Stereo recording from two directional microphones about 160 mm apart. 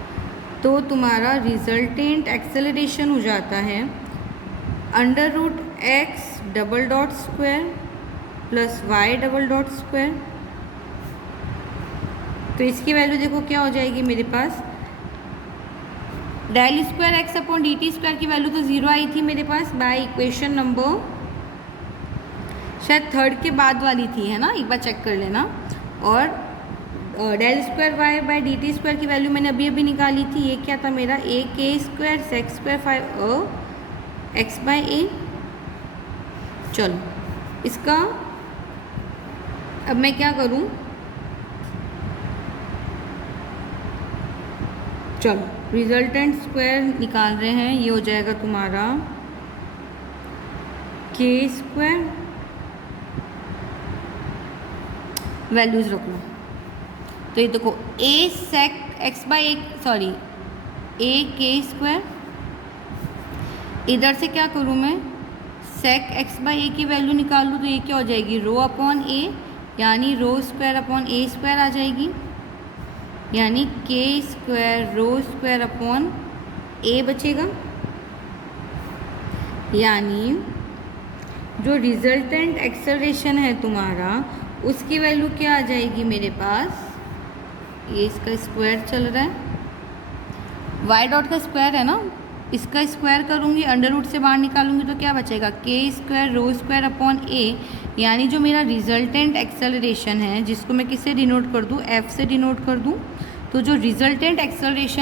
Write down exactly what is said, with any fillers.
तो तुम्हारा resultant acceleration हो जाता है under root x double dot square plus Y double dot square. तो इसकी वैल्यू देखो क्या हो जाएगी मेरे पास, del square x upon D T square की वैल्यू तो ज़ीरो आई थी मेरे पास बाय इक्वेशन नंबर शायद थर्ड के बाद वाली थी, है ना, एक बार चेक कर लेना। और del square Y bye D T square की वैल्यू मैंने अभी अभी निकाली थी, ये क्या था मेरा ए के square sex square five x bye ए। चलो इसका अब मैं क्या करूं, चलो रिजल्टेंट स्क्वायर निकाल रहे हैं, ये हो जाएगा तुम्हारा के स्क्वायर, वैल्यूज रख लो। तो ये देखो ए सेक एक्स बाई ए सॉरी ए के स्क्वायर, इधर से क्या करूँ मैं सेक एक्स बाई ए की वैल्यू निकाल लूँ तो ये क्या हो जाएगी रो अपॉन ए, यानी रो स्क्वायर अपॉन ए स्क्वायर आ जाएगी, यानी के स्क्वायर रो स्क्वायर अपॉन ए बचेगा। यानी जो रिजल्टेंट एक्सेलरेशन है तुम्हारा उसकी वैल्यू क्या आ जाएगी मेरे पास, ये इसका स्क्वायर चल रहा है, वाई डॉट का स्क्वायर है ना, इसका स्क्वायर करूँगी अंडर रूट से बाहर निकालूंगी तो क्या बचेगा के स्क्वायर रो स्क्वायर अपॉन ए, यानी जो मेरा रिजल्टेंट एक्सेलरेशन है जिसको मैं किससे डिनोट कर दूँ एफ से डिनोट कर दूँ, तो जो रिजल्टेंट एक्सेलरेशन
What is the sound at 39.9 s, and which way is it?
A woman's voice, 60° right (ahead or behind).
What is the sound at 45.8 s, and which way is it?
Speech, 65° right (ahead or behind).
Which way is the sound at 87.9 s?
50° right (ahead or behind).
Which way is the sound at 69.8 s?
45° right (ahead or behind).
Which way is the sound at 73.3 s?
45° right (ahead or behind).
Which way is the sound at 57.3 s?
40° right (ahead or behind).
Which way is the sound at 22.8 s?
55° right (ahead or behind).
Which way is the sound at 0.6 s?
55° right (ahead or behind).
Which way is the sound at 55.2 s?
45° right (ahead or behind).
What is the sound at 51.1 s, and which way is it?
Speech, 60° right (ahead or behind).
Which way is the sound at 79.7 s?
50° right (ahead or behind).